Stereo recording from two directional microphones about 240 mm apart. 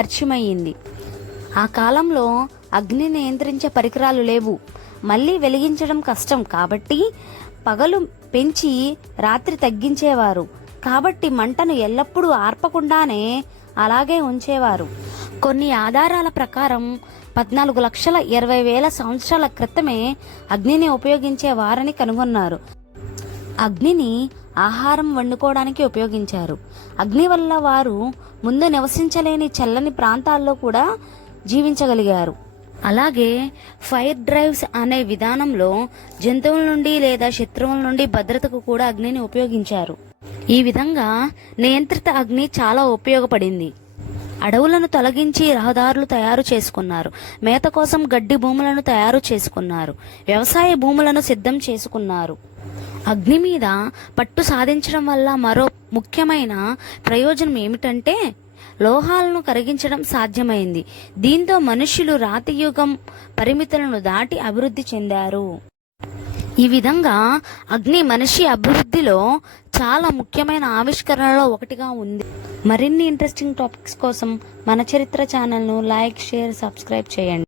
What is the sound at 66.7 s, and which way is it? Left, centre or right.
A woman's voice, left.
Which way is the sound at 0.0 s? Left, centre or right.
Left.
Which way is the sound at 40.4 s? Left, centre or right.
Left.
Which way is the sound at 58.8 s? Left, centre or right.
Left.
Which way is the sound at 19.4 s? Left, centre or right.
Left.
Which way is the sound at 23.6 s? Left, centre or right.
Left.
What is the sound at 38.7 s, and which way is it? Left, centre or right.
Speech, left.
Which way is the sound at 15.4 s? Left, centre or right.
Left.